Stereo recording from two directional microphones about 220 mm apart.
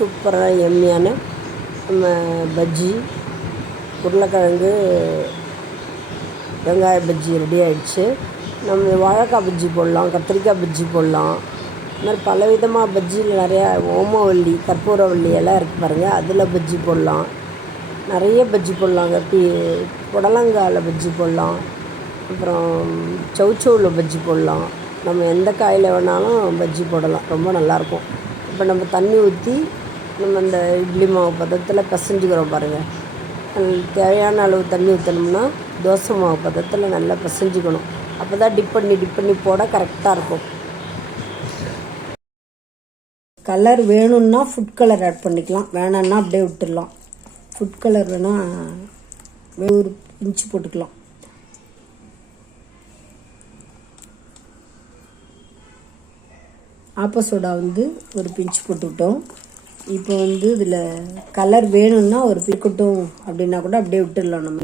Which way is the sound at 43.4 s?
15° right (ahead or behind).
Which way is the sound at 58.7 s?
10° right (ahead or behind).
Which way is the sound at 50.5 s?
15° right (ahead or behind).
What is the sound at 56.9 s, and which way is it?
A woman's voice, 20° right (ahead or behind).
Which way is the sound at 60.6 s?
15° right (ahead or behind).